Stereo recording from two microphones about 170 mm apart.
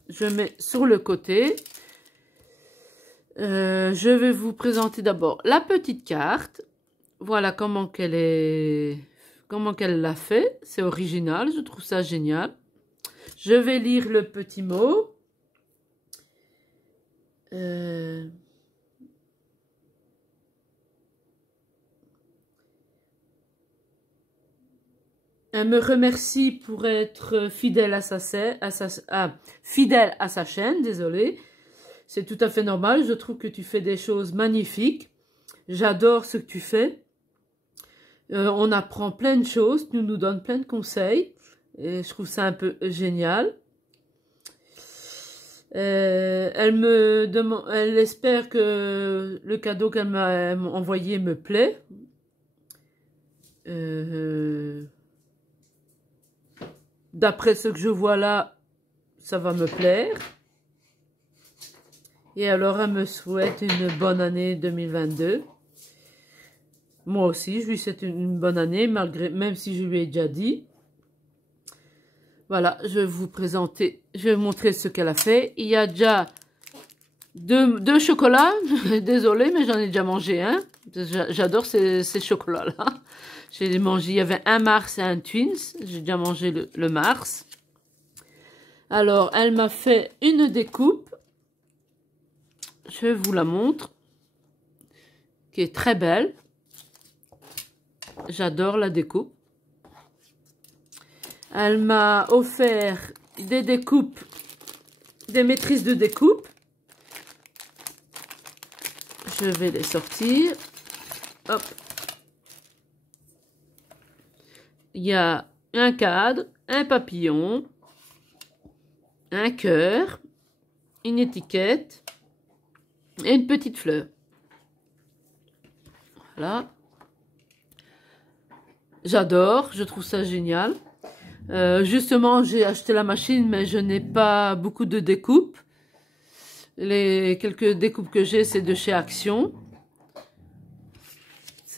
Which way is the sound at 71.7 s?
10° right (ahead or behind).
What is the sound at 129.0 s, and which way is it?
Speech, centre (ahead or behind).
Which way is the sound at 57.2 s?
15° right (ahead or behind).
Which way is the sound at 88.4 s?
20° right (ahead or behind).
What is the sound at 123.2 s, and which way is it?
Speech, 5° left (ahead or behind).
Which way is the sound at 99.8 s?
5° left (ahead or behind).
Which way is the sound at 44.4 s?
15° right (ahead or behind).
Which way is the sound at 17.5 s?
20° right (ahead or behind).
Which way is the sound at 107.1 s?
5° right (ahead or behind).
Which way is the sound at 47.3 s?
20° right (ahead or behind).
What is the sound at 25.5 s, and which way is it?
Speech, 20° right (ahead or behind).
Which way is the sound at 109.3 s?
10° left (ahead or behind).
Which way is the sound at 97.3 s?
10° right (ahead or behind).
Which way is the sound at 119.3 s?
Centre (ahead or behind).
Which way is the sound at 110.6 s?
Centre (ahead or behind).